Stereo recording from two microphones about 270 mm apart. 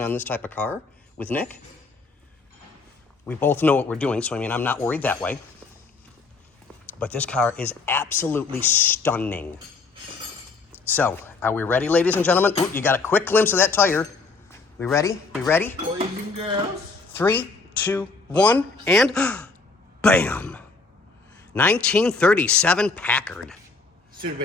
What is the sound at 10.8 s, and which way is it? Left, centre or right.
Speech, centre.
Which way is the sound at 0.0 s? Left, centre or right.
Centre.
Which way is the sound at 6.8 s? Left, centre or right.
Centre.